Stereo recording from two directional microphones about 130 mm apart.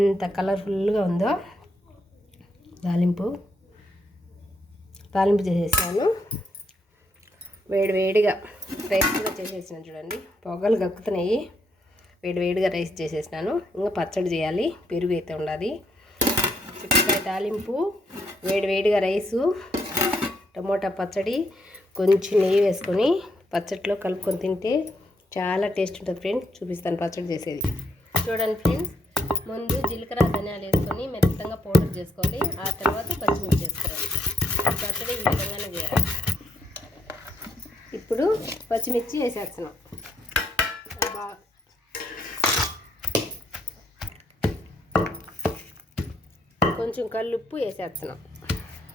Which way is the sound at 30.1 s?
10° left (ahead or behind).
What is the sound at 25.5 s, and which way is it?
Speech, 5° left (ahead or behind).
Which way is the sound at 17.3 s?
Centre (ahead or behind).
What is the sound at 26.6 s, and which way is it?
Speech, 15° left (ahead or behind).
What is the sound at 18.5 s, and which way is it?
A woman's voice, centre (ahead or behind).